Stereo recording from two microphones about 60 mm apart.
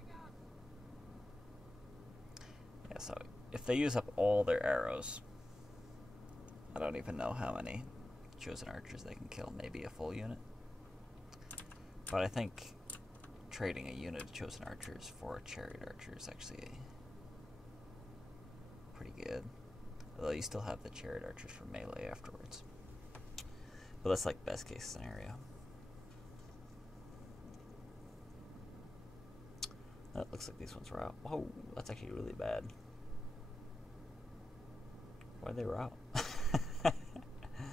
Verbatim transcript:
Yeah, so if they use up all their arrows, I don't even know how many chosen archers they can kill. Maybe a full unit. But I think trading a unit of chosen archers for a chariot archer is actually pretty good. Although you still have the chariot archers for melee afterwards. But that's like best case scenario. That looks like these ones were out. Whoa, that's actually really bad. Why they were out?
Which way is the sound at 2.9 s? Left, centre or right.
Centre.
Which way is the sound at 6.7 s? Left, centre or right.
Centre.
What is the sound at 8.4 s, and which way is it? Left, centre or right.
Speech, centre.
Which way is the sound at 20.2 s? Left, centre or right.
Centre.